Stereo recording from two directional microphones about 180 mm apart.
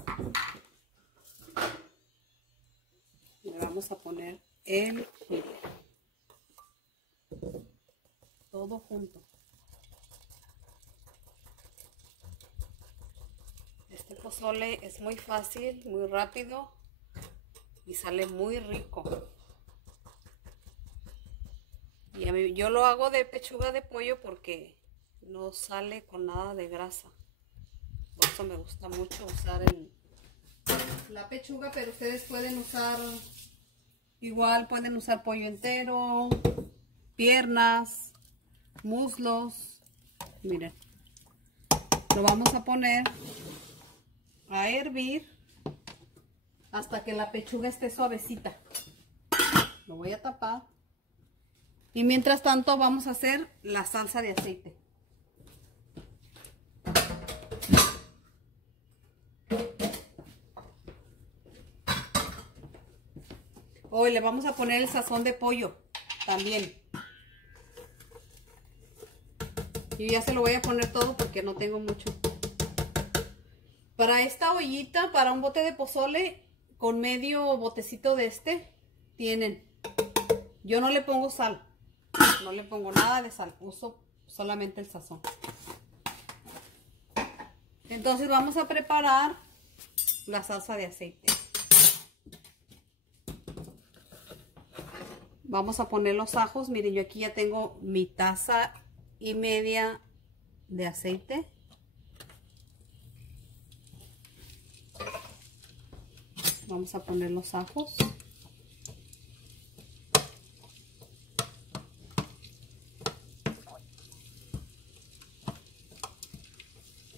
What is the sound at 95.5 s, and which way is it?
Speech, 30° right (ahead or behind).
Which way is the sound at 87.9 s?
60° right (ahead or behind).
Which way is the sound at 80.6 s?
35° right (ahead or behind).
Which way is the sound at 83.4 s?
30° right (ahead or behind).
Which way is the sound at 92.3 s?
10° left (ahead or behind).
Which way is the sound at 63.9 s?
50° right (ahead or behind).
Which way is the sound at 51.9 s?
35° right (ahead or behind).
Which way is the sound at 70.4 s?
40° right (ahead or behind).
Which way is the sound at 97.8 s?
60° right (ahead or behind).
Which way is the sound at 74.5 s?
40° right (ahead or behind).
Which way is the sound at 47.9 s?
55° right (ahead or behind).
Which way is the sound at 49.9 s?
25° right (ahead or behind).